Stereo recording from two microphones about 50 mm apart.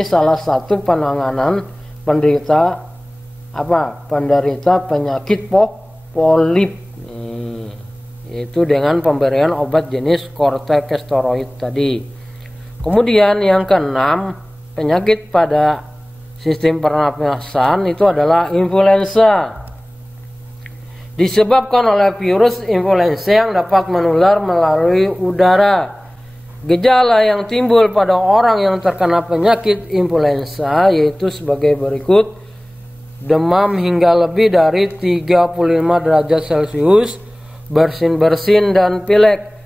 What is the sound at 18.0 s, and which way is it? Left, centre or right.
A man's voice, centre.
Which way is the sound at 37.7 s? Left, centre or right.
Centre.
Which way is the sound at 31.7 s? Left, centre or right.
Left.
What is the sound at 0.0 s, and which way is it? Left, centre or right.
A man's voice, centre.